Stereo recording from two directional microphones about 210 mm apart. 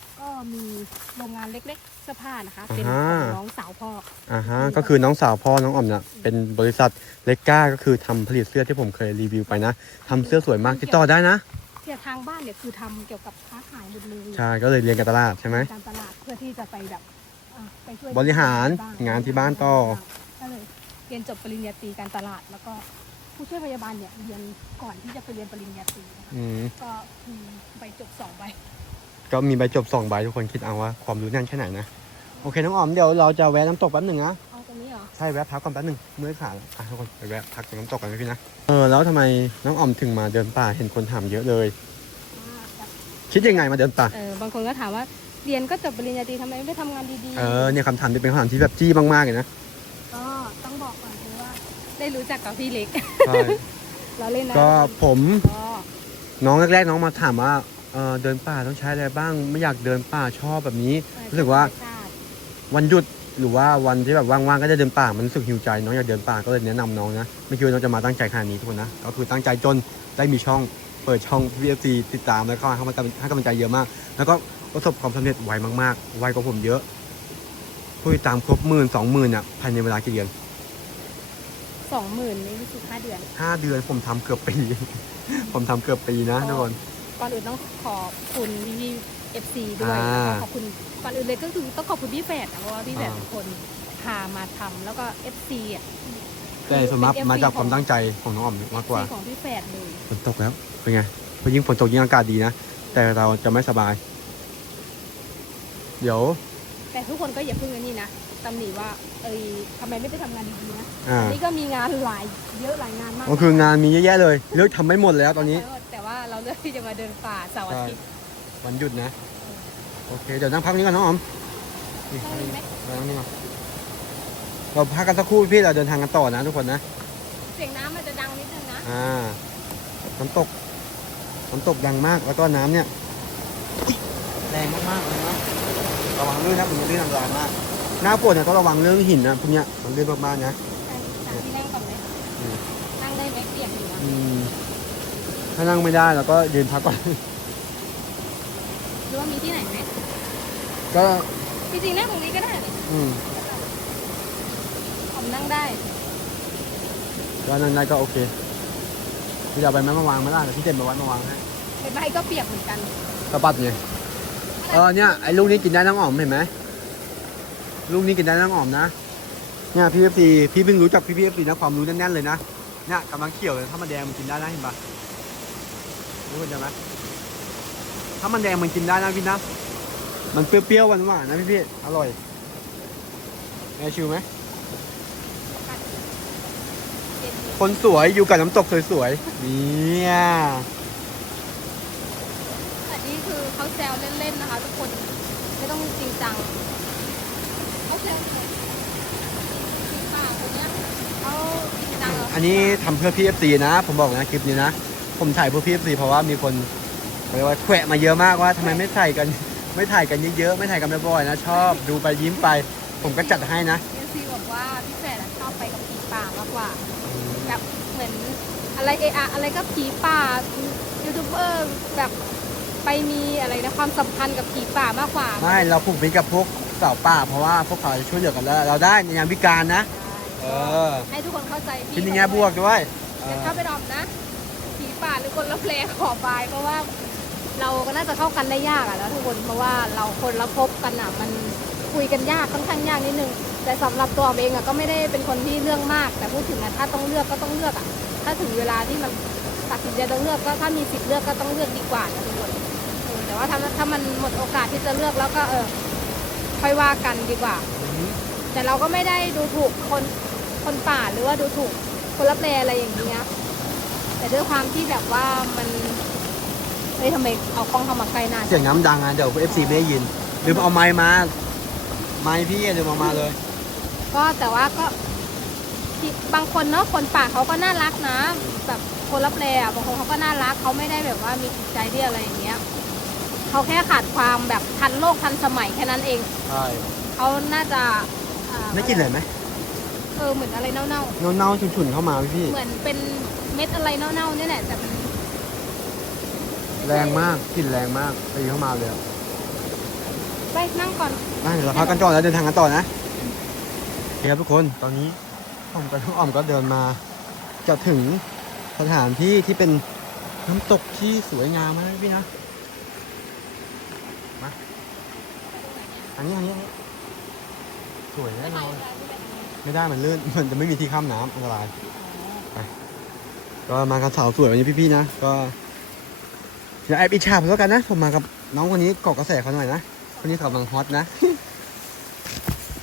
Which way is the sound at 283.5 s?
5° left (ahead or behind).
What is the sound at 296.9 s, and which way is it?
Speech, centre (ahead or behind).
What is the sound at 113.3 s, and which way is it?
Speech, centre (ahead or behind).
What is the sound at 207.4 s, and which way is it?
Speech, 10° left (ahead or behind).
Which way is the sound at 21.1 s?
5° left (ahead or behind).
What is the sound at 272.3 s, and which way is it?
Speech, 5° left (ahead or behind).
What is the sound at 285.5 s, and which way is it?
Speech, centre (ahead or behind).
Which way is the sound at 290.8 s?
Centre (ahead or behind).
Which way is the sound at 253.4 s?
Centre (ahead or behind).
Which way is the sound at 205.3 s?
10° left (ahead or behind).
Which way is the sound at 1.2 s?
Centre (ahead or behind).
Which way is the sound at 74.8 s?
10° left (ahead or behind).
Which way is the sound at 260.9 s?
5° left (ahead or behind).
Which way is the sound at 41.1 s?
5° left (ahead or behind).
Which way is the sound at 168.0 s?
15° left (ahead or behind).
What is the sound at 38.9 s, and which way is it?
Speech, 50° right (ahead or behind).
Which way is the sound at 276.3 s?
5° left (ahead or behind).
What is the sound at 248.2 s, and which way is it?
Speech, 5° left (ahead or behind).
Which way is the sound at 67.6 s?
10° left (ahead or behind).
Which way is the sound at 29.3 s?
Centre (ahead or behind).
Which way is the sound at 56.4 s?
10° left (ahead or behind).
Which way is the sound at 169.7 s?
45° right (ahead or behind).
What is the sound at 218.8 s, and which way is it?
Speech, centre (ahead or behind).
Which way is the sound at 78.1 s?
10° left (ahead or behind).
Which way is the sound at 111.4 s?
5° left (ahead or behind).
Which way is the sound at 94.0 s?
5° left (ahead or behind).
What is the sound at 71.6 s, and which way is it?
Speech, 15° left (ahead or behind).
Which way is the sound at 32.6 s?
15° right (ahead or behind).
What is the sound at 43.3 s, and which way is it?
Speech, 15° left (ahead or behind).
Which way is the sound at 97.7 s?
15° left (ahead or behind).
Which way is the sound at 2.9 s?
15° left (ahead or behind).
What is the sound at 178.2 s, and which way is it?
Speech, centre (ahead or behind).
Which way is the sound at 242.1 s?
10° left (ahead or behind).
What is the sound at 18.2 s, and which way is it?
Speech, 10° left (ahead or behind).